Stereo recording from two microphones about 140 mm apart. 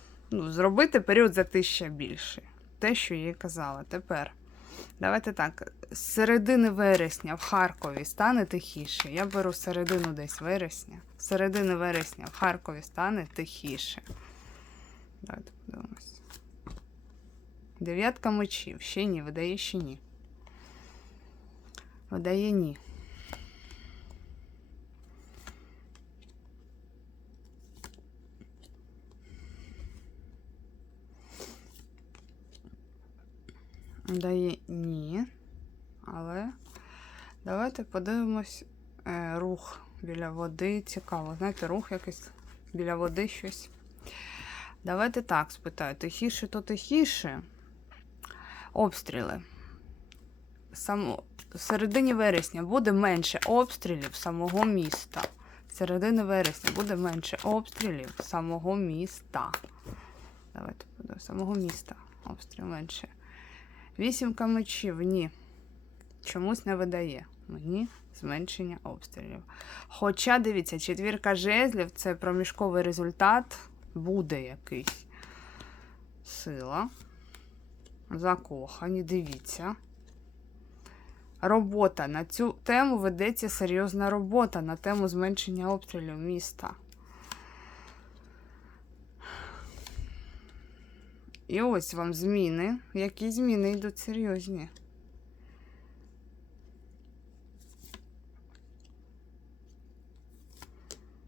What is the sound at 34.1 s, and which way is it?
Speech, 5° left (ahead or behind).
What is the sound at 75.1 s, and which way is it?
Gasp, 10° left (ahead or behind).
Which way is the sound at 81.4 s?
10° left (ahead or behind).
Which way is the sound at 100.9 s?
20° left (ahead or behind).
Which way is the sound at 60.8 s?
10° left (ahead or behind).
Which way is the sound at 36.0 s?
5° left (ahead or behind).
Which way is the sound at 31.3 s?
5° left (ahead or behind).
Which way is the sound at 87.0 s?
5° left (ahead or behind).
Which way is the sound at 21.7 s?
5° left (ahead or behind).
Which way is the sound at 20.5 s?
15° left (ahead or behind).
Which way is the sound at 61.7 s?
10° left (ahead or behind).